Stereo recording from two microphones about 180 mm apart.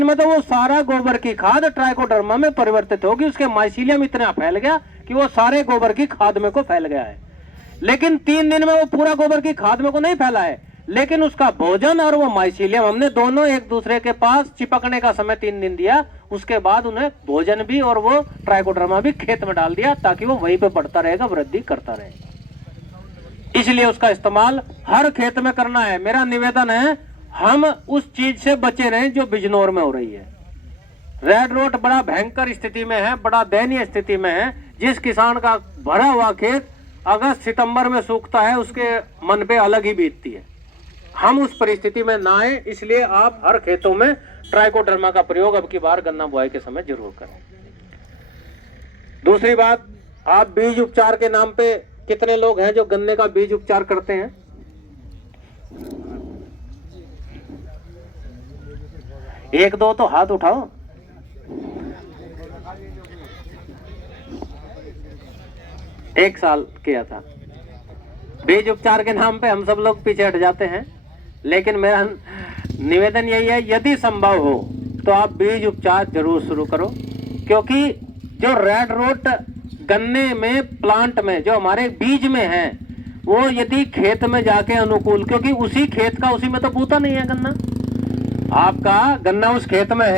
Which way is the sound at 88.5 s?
50° right (ahead or behind).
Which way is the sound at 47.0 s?
45° right (ahead or behind).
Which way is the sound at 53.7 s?
55° right (ahead or behind).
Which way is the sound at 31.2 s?
30° right (ahead or behind).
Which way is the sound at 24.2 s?
30° right (ahead or behind).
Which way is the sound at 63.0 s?
90° left.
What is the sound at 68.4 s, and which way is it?
Speech, 55° right (ahead or behind).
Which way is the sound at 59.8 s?
45° right (ahead or behind).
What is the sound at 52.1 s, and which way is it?
Speech, 35° right (ahead or behind).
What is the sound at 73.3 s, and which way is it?
Speech, 50° right (ahead or behind).